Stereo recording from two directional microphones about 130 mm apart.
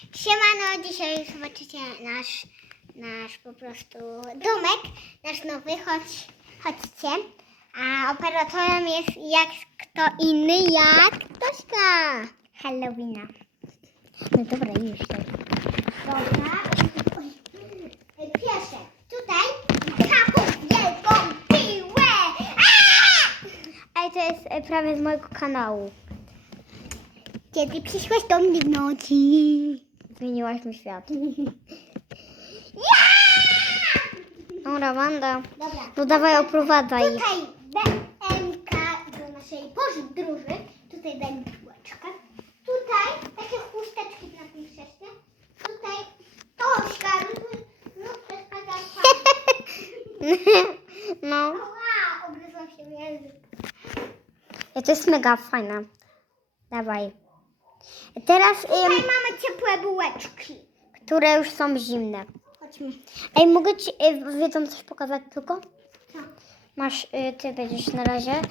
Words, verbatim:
Siemano, dzisiaj zobaczycie nasz, nasz po prostu domek, nasz nowy, chodź, chodźcie. A operatorem jest jak kto inny, jak Tośka Halloweena. No dobra, już tak. Dobra. Pierwsze, tutaj taką wielką piłę. Ale to jest prawie z mojego kanału. Kiedy przyszłaś do mnie w nocy, zmieniłaś mi świat. Ja! Dobra, Wanda. Dobra. No dawaj, oprowadzaj. Tutaj B M K do naszej podróży. Tutaj daj bułeczkę. Tutaj takie chusteczki na tym krześle. Tutaj Tośka. No przeszkadza. No. Ła, ogryzłam się w język. Ja, to jest mega fajne. Dawaj. Teraz tutaj um, mamy ciepłe bułeczki, które już są zimne. Chodźmy. Ej, mogę ci y, wiedzą coś pokazać tylko? Co? Masz, y, ty będziesz na razie.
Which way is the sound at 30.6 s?
20° right (ahead or behind).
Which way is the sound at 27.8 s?
15° left (ahead or behind).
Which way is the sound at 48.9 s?
15° right (ahead or behind).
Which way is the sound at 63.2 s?
45° right (ahead or behind).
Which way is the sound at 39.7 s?
5° right (ahead or behind).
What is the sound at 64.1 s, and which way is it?
A woman's voice, 25° right (ahead or behind).